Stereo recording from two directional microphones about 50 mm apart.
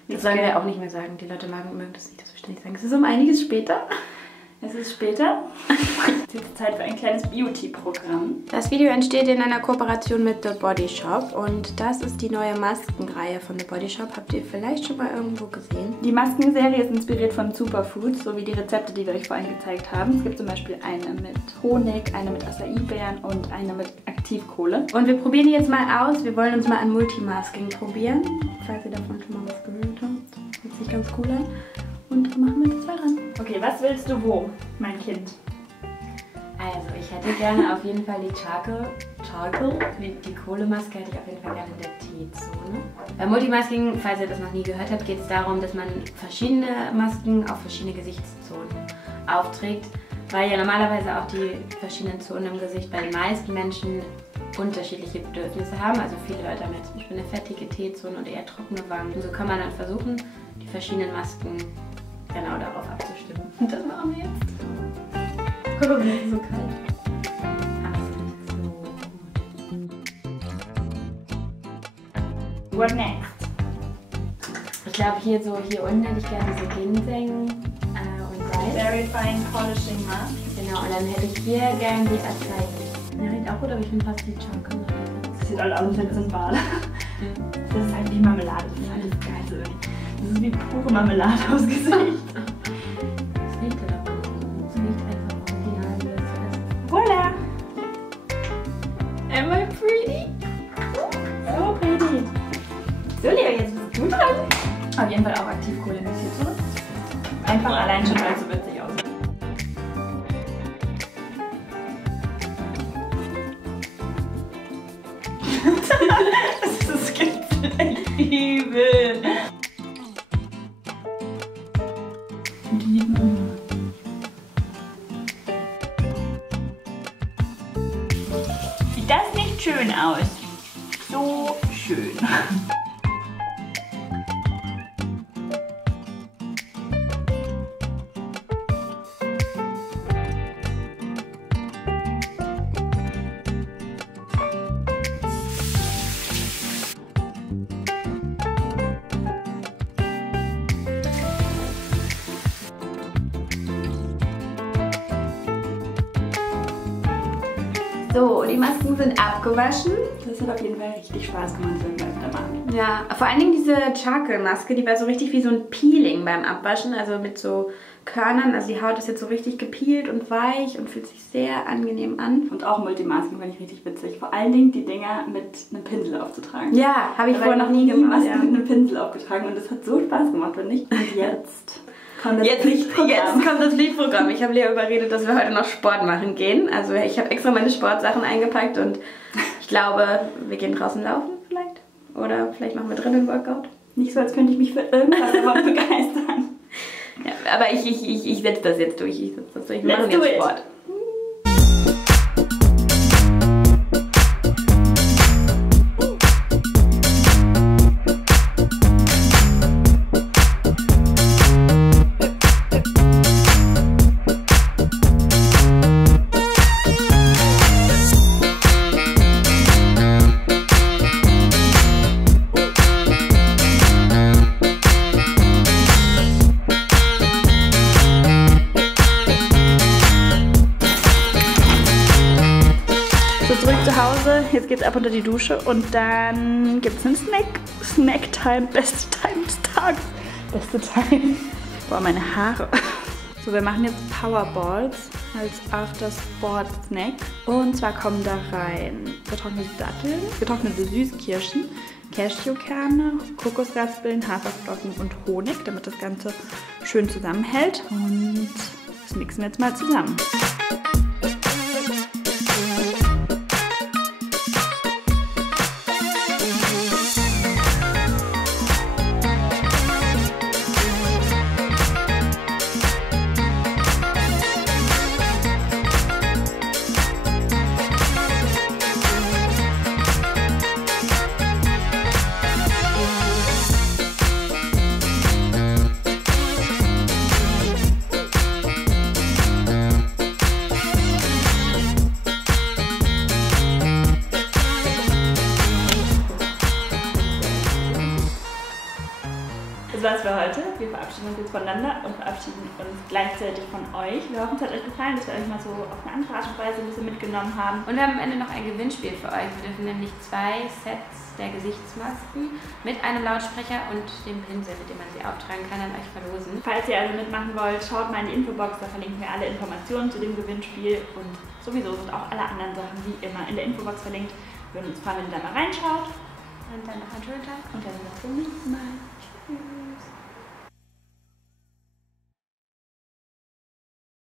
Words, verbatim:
Jetzt sollen wir auch nicht mehr sagen, die Leute mögen das nicht, dass wir ständig sagen. Es ist um einiges später. Es ist später. Es ist Zeit für ein kleines Beauty-Programm. Das Video entsteht in einer Kooperation mit The Body Shop und das ist die neue Maskenreihe von The Body Shop. Habt ihr vielleicht schon mal irgendwo gesehen? Die Maskenserie ist inspiriert von Superfoods, so wie die Rezepte, die wir euch vorhin gezeigt haben. Es gibt zum Beispiel eine mit Honig, eine mit Acai-Beeren und eine mit Aktivkohle. Und wir probieren die jetzt mal aus. Wir wollen uns mal an Multimasking probieren, falls ihr davon schon mal was gehört habt. Hört sich ganz cool an. Und machen wir das mal ran. Okay, was willst du wo, mein Kind? Also, ich hätte gerne auf jeden Fall die Charcoal, Charcoal, die, die Kohlemaske hätte ich auf jeden Fall gerne in der T-Zone. Bei Multimasking, falls ihr das noch nie gehört habt, geht es darum, dass man verschiedene Masken auf verschiedene Gesichtszonen aufträgt, weil ja normalerweise auch die verschiedenen Zonen im Gesicht bei den meisten Menschen unterschiedliche Bedürfnisse haben. Also viele Leute haben jetzt zum Beispiel eine fettige T-Zone und eher trockene Wangen. Und so kann man dann versuchen, die verschiedenen Masken genau darauf abzustimmen. Und das machen wir jetzt. Guck mal, es ist so kalt. Ach, das riecht so gut. What next? Ich glaube, hier so hier unten hätte ich gerne so Ginseng äh, und Weiß. Very fine polishing mask. Genau, und dann hätte ich hier gerne die Acai. Der riecht auch gut, aber ich finde fast die Charcoal. Das sieht halt aus, als wenn es ein Bad. Das ist halt wie Marmelade. Das ist alles geil so irgendwie. Das ist wie pure Marmelade aufs Gesicht. Das riecht halt auch gut. Das riecht einfach original wie das zu essen. Voila! Am I pretty? So pretty. So, Lea, jetzt bist du dran. Auf jeden Fall auch Aktivkohle in die T-Zone. Einfach allein schon, weil es so witzig aussieht. Das gibt echt übel. Sieht das nicht schön aus? So schön. So, die Masken sind abgewaschen. Das hat auf jeden Fall richtig Spaß gemacht, wenn wir öfter machen. Ja, vor allen Dingen diese Charcoal-Maske, die war so richtig wie so ein Peeling beim Abwaschen, also mit so Körnern. Also die Haut ist jetzt so richtig gepeelt und weich und fühlt sich sehr angenehm an. Und auch Multimasken finde ich richtig witzig. Vor allen Dingen die Dinger mit einem Pinsel aufzutragen. Ja, habe ich vorher noch nie gemacht. Masken ja. mit einem Pinsel aufgetragen und das hat so Spaß gemacht, finde ich. Und jetzt Kommt das jetzt, Pflichtprogramm. Jetzt kommt das Pflichtprogramm. Ich habe Lea überredet, dass wir heute noch Sport machen gehen. Also ich habe extra meine Sportsachen eingepackt und ich glaube, wir gehen draußen laufen vielleicht. Oder vielleicht machen wir drinnen Workout. Nicht so, als könnte ich mich für irgendwas begeistern. Ja, aber ich, ich, ich, ich setze das jetzt durch. Ich setze das durch. Wir machen jetzt Sport. Jetzt geht's ab unter die Dusche und dann gibt's einen Snack. Snack-Time, beste Time des Tages. Beste Time. Boah, meine Haare. So, wir machen jetzt Powerballs als After-Sport-Snack. Und zwar kommen da rein getrocknete Datteln, getrocknete Süßkirschen, Cashewkerne, Kokosraspeln, Haferflocken und Honig, damit das Ganze schön zusammenhält. Und das mixen wir jetzt mal zusammen. Das war's für heute. Wir verabschieden uns jetzt voneinander und verabschieden uns gleichzeitig von euch. Wir hoffen, es hat euch gefallen, dass wir euch mal so auf eine andere Art und Weise ein bisschen mitgenommen haben. Und wir haben am Ende noch ein Gewinnspiel für euch. Wir dürfen nämlich zwei Sets der Gesichtsmasken mit einem Lautsprecher und dem Pinsel, mit dem man sie auftragen kann, an euch verlosen. Falls ihr also mitmachen wollt, schaut mal in die Infobox, da verlinken wir alle Informationen zu dem Gewinnspiel und sowieso sind auch alle anderen Sachen wie immer in der Infobox verlinkt. Wir würden uns freuen, wenn ihr da mal reinschaut. Und dann noch einen schönen Tag. Und dann bis zum nächsten Mal. Tschüss.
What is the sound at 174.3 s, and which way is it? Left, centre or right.
A woman's voice, left.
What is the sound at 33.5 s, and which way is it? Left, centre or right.
Speech, centre.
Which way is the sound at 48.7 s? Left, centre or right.
Centre.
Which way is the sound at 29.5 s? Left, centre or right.
Centre.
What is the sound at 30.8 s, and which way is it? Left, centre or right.
Music, left.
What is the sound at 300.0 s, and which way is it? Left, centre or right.
Music, centre.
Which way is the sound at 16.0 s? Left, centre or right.
Left.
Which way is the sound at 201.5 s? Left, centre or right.
Centre.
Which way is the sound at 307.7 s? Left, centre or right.
Centre.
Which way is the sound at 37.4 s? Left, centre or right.
Centre.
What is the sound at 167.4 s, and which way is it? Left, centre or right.
Speech, left.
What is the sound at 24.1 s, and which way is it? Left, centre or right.
Speech, left.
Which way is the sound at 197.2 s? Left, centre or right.
Left.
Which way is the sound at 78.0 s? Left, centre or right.
Centre.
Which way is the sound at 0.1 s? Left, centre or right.
Left.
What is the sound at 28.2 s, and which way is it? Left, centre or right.
A woman's voice, centre.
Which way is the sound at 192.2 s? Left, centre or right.
Centre.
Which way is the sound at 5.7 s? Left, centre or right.
Left.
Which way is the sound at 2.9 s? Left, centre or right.
Left.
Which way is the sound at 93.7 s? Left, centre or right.
Centre.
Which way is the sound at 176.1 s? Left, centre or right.
Left.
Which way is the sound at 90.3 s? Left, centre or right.
Centre.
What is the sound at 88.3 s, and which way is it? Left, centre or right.
Speech, left.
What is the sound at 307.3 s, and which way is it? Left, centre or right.
A woman's voice, centre.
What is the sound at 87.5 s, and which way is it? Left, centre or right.
Speech, centre.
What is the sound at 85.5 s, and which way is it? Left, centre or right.
A woman's voice, centre.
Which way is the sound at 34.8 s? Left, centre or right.
Left.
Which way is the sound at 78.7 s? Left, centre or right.
Centre.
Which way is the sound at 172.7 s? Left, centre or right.
Left.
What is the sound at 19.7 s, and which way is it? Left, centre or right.
Speech, centre.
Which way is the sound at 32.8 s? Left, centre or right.
Left.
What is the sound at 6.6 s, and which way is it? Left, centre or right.
A woman's voice, left.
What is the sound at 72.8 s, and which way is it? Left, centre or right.
Speech, left.